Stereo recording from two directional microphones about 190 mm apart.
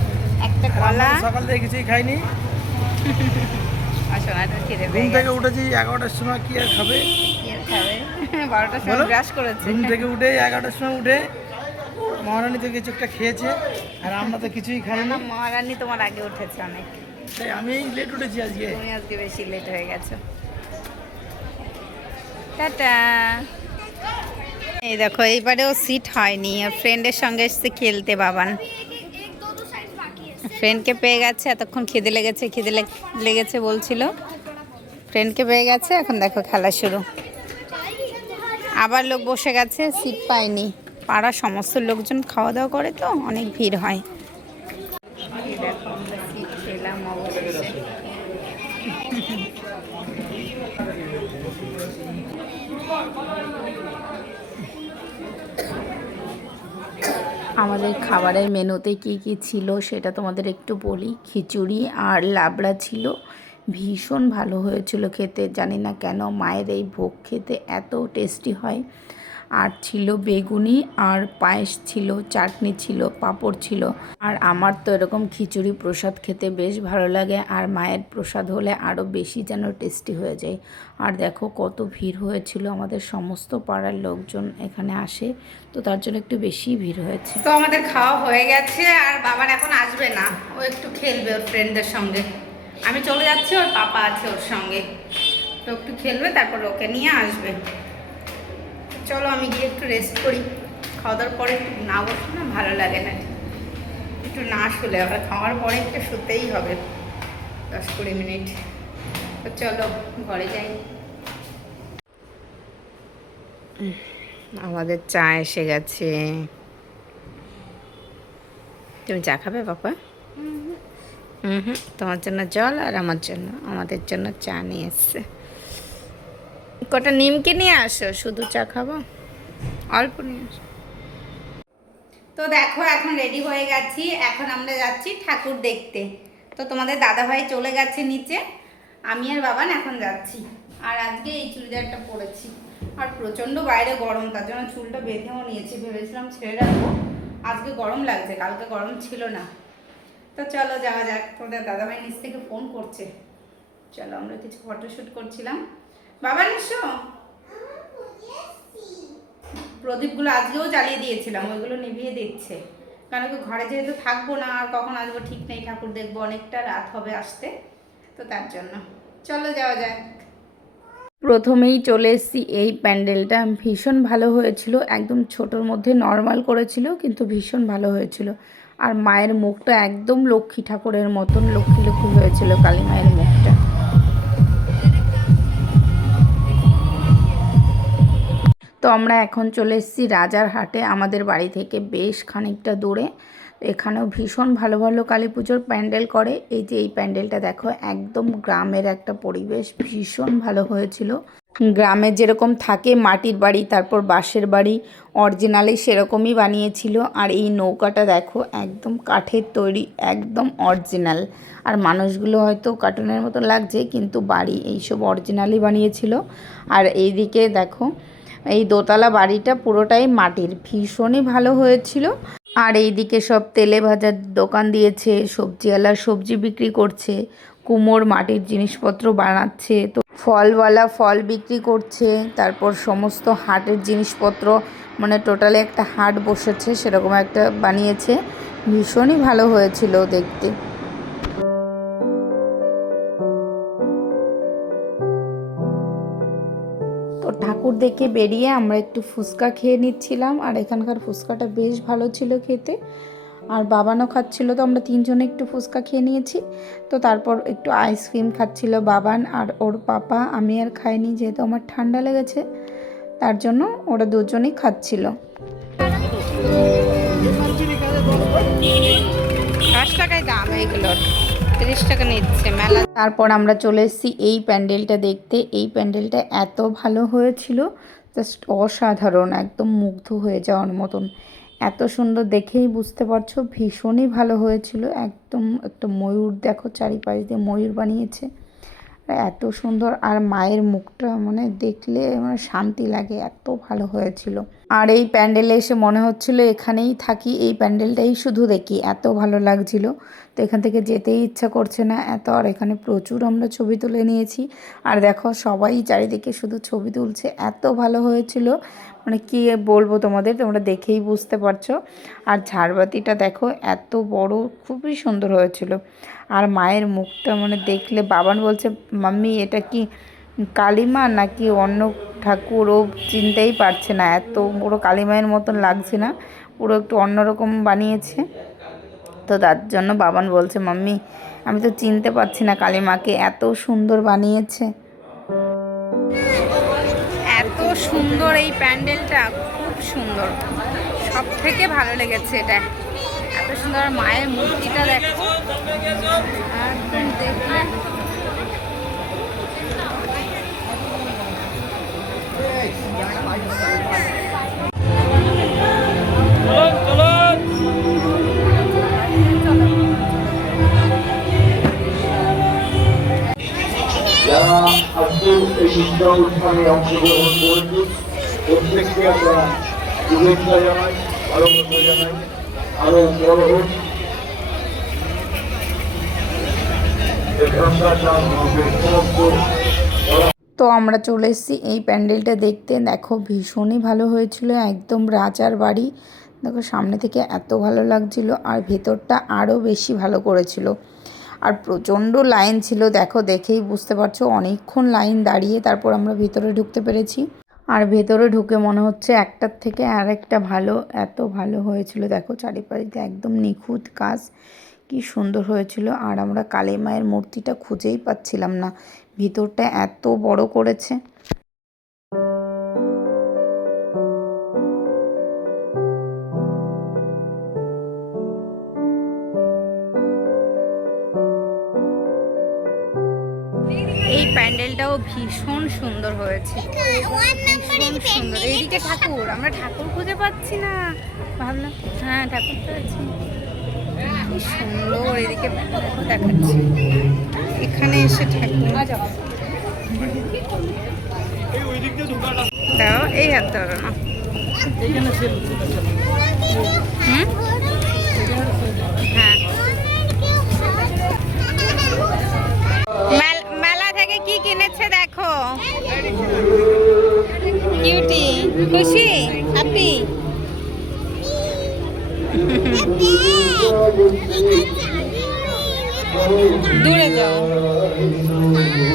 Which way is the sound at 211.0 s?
10° left (ahead or behind).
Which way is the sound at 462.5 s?
15° right (ahead or behind).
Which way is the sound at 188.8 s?
15° left (ahead or behind).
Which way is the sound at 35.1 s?
10° right (ahead or behind).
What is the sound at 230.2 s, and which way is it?
A woman's voice, 15° left (ahead or behind).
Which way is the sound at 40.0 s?
20° right (ahead or behind).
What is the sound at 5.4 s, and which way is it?
Speech, 15° right (ahead or behind).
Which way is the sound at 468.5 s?
25° right (ahead or behind).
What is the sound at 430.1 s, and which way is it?
Speech, 5° right (ahead or behind).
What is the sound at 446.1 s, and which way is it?
Children playing, 25° left (ahead or behind).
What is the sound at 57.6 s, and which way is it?
A woman's voice, 20° left (ahead or behind).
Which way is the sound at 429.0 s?
20° right (ahead or behind).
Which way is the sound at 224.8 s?
10° left (ahead or behind).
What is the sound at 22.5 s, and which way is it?
Speech, 10° left (ahead or behind).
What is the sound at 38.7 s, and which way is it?
A woman's voice, centre (ahead or behind).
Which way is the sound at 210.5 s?
Centre (ahead or behind).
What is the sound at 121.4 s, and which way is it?
Speech, centre (ahead or behind).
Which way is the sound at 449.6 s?
25° left (ahead or behind).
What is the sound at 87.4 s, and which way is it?
A woman's voice, 5° right (ahead or behind).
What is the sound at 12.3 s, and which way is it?
Speech, 10° right (ahead or behind).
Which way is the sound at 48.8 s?
40° right (ahead or behind).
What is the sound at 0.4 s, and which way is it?
Vehicle, 5° left (ahead or behind).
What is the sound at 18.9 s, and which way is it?
Speech, 10° left (ahead or behind).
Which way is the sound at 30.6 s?
5° right (ahead or behind).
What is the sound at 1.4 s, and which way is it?
Speech, 10° right (ahead or behind).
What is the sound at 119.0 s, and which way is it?
Speech, 5° left (ahead or behind).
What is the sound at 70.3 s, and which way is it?
A woman's voice, 25° left (ahead or behind).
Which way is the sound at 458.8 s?
45° right (ahead or behind).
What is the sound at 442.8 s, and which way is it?
Speech, 5° right (ahead or behind).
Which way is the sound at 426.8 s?
55° right (ahead or behind).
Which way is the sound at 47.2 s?
10° left (ahead or behind).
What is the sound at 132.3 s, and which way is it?
Speech, centre (ahead or behind).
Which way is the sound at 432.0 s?
5° right (ahead or behind).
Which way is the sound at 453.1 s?
10° right (ahead or behind).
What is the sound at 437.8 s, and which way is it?
Speech, 55° right (ahead or behind).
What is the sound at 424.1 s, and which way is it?
Speech, 5° right (ahead or behind).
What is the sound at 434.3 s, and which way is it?
Speech, 20° right (ahead or behind).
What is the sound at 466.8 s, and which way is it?
Music, 35° right (ahead or behind).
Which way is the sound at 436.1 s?
30° right (ahead or behind).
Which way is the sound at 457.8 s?
35° right (ahead or behind).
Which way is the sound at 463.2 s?
35° right (ahead or behind).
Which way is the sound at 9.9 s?
10° right (ahead or behind).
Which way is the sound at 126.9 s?
10° right (ahead or behind).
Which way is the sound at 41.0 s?
10° right (ahead or behind).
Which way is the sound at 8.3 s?
5° left (ahead or behind).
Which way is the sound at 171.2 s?
15° left (ahead or behind).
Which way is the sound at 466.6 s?
30° right (ahead or behind).